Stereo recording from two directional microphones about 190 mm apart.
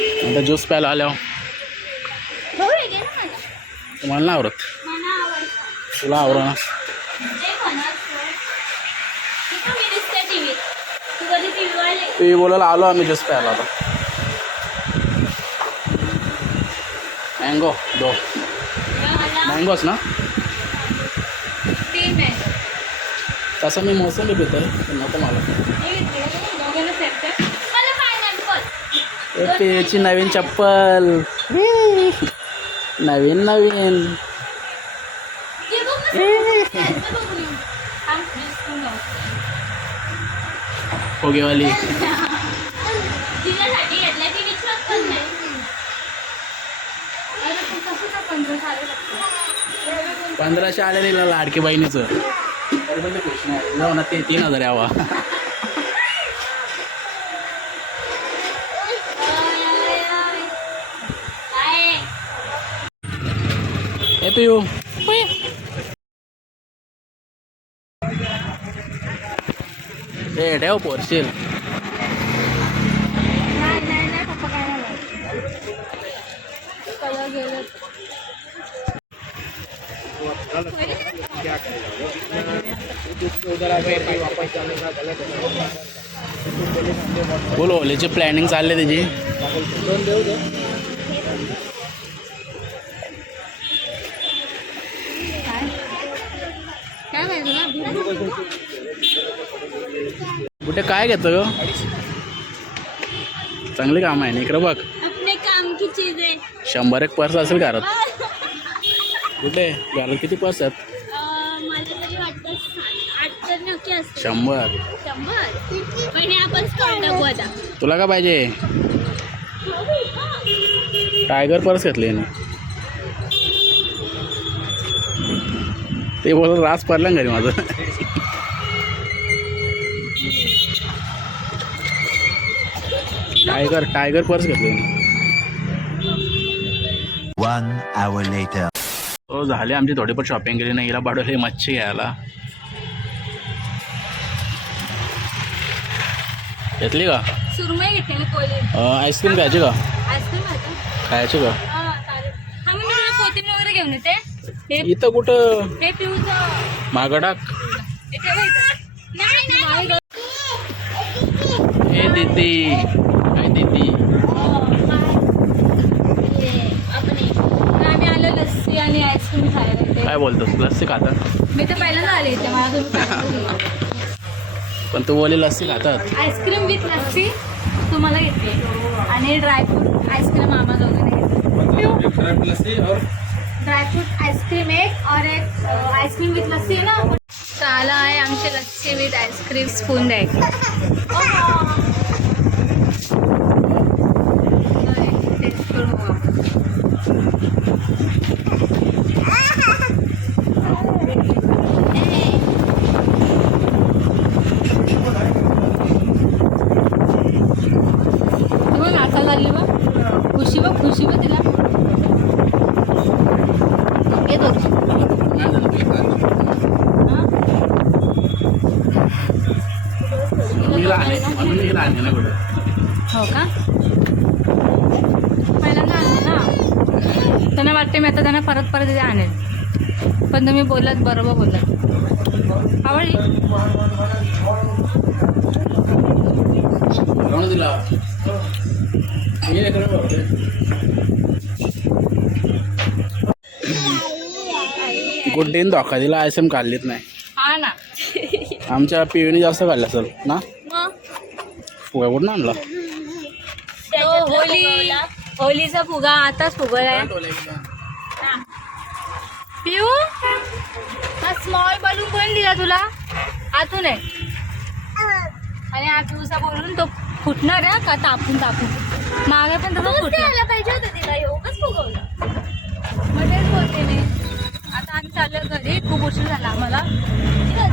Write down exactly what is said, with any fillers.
आता ज्यूस प्यायला आल्यावर तुम्हाला नाही आवडत, तुला आवड ना. टी व्ही बोलायला आलो आम्ही ज्यूस प्यायला. आता मँगो दो मँगोच ना. तसं मी मोसंबी पितो आहे, नको मला. याची नवीन चप्पल, नवीन नवीन. फुगेवाली पंधराशे आलेली लाडकी बहिणीचं जाऊ ना, ते तीन हजार यावा. हे पिऊ हे ठेव पोरशील. बोलो ओलेची प्लॅनिंग चालली त्याची. कुठे काय घेतो ग, चांगली काम आहे ना. इकडं बघ, शंभर एक पर्स असेल घरात. कुठे घरात किती पर्स आहेत? शंभर. तुला का पाहिजे? टायगर पर्स घेतली ना. ते बोल रास पडला घरी माझं. टायगर टायगर पर्स घेतली. One hour later. हो झाले आमची थोडी पण शॉपिंग केली नाही. हिला पाठवली मच्छी घ्यायला. घेतली का? सुरमई घेतली. आईस्क्रीम खायची का? आईस्क्रीम खायची का? कोथिंबीर वगैरे घेऊन येते. इथं कुठं मागं टाक. हे दीदी काय दीदी आम्ही आलो लस्सी आणि आईस्क्रीम खायला. काय बोलतोस? लस्सी खातात? मी तर पहिल्यांदा आले इथे. मला तुम्ही पण तू बोले लस्सी खातात. आईस्क्रीम विथ लस्सी तुम्हाला घेतली आणि ड्रायफ्रूट आईस्क्रीम आम्हा दोघांनी घेतली. ड्रायफ्रूट आइसक्रीम एक और एक आइसक्रीम विथ लस्सी है ना. साला आहे आमची लस्सी विथ आइसक्रीम स्पून द्यायची. तुम्हाला नाचा झाली बा. खुशी बा खुशी बा तिला. हो का? पहिल्यांदा आणलं ना. त्यांना वाटते मी आता त्यांना परत परत आणेल. पण तुम्ही बोलत बरोबर बोलत. आवडली? गुड्डीन धोका दिला. आयस्क्रीम काढलीच नाही. हा ना. आमच्या पिवीने जास्त काढलं असेल ना. फुगा कुठून आणला? होली होलीचा फुगा आताच फुगलाय. पिऊ हा स्मॉल बलून कोण दिला तुला? आतून आहे. आणि हा पिऊचा बोलून तो फुटणार आहे का? तापून तापून मागे पण तसं फुटला पाहिजे होतं तिला. एवढंच फुगवलं. मग तेच बोलते मी. आता आम्ही चाललो घरी. खूप उशीर झाला आम्हाला.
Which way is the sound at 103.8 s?
Centre (ahead or behind).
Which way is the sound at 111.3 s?
40° left (ahead or behind).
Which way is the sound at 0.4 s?
15° right (ahead or behind).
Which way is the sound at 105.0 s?
45° left (ahead or behind).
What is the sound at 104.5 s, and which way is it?
Speech, 30° right (ahead or behind).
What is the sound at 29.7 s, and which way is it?
Speech, 10° left (ahead or behind).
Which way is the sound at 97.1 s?
25° right (ahead or behind).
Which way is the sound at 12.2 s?
15° right (ahead or behind).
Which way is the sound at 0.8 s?
5° right (ahead or behind).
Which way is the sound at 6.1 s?
25° right (ahead or behind).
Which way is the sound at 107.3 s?
Centre (ahead or behind).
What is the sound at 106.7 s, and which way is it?
Speech, 20° right (ahead or behind).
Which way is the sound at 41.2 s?
Centre (ahead or behind).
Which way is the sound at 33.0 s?
15° left (ahead or behind).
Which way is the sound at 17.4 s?
5° left (ahead or behind).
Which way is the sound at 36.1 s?
10° left (ahead or behind).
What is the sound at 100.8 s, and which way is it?
Speech, centre (ahead or behind).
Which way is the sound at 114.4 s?
20° left (ahead or behind).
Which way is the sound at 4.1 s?
10° right (ahead or behind).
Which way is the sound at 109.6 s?
40° left (ahead or behind).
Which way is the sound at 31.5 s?
15° left (ahead or behind).